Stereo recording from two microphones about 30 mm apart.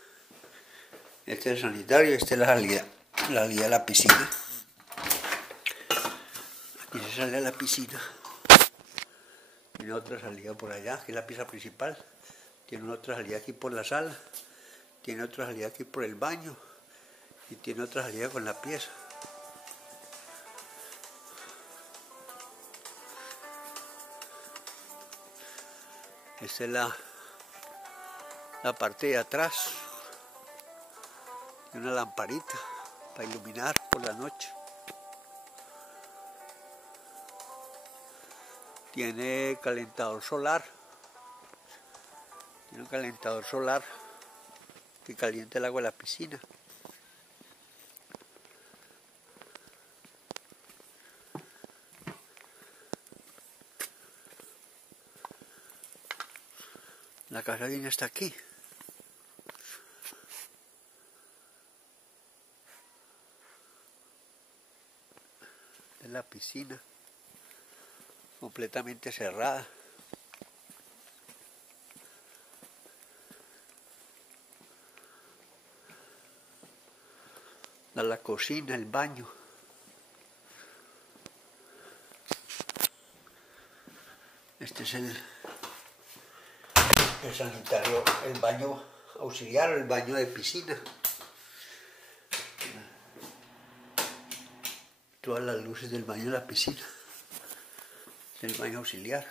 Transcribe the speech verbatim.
Este es el sanitario, este es la salida, la salida de la piscina. Aquí se sale a la piscina. Tiene otra salida por allá, aquí es la pieza principal. Tiene otra salida aquí por la sala. Tiene otra salida aquí por el baño. Y tiene otra salida con la pieza. Esta es la, la parte de atrás. Una lamparita para iluminar por la noche. Tiene calentador solar. Tiene un calentador solar que calienta el agua de la piscina. La casa viene hasta aquí. Es la piscina, completamente cerrada. Da la cocina, el baño. Este es el, el sanitario, el baño auxiliar, el baño de piscina. Todas las luces del baño de la piscina, del baño auxiliar.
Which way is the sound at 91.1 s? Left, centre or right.
Centre.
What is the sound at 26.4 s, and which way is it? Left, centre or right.
Speech, centre.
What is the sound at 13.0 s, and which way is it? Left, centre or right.
Speech, centre.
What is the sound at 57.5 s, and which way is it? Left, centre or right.
Speech, left.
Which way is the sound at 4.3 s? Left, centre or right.
Centre.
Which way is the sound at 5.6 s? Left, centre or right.
Centre.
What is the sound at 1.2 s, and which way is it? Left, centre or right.
Speech, centre.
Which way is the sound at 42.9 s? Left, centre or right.
Left.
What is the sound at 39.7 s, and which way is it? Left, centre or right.
Music, centre.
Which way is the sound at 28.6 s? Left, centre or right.
Centre.